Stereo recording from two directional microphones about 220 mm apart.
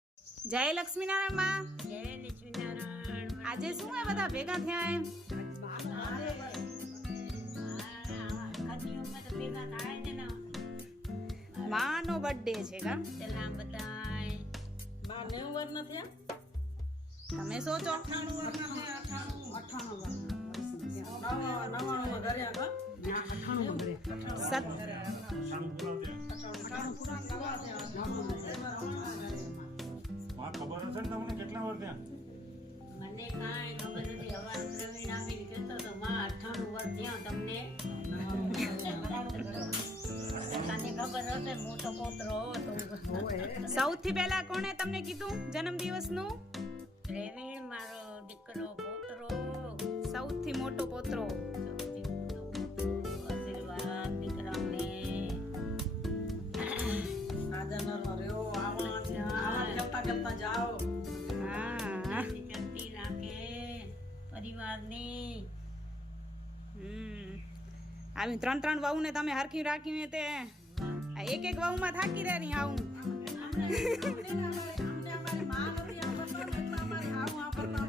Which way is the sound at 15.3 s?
15° left (ahead or behind).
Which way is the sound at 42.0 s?
Centre (ahead or behind).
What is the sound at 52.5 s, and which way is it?
Music, centre (ahead or behind).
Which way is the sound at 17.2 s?
5° right (ahead or behind).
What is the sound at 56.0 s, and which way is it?
Music, centre (ahead or behind).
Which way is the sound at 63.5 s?
5° right (ahead or behind).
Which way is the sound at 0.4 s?
5° right (ahead or behind).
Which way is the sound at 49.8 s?
Centre (ahead or behind).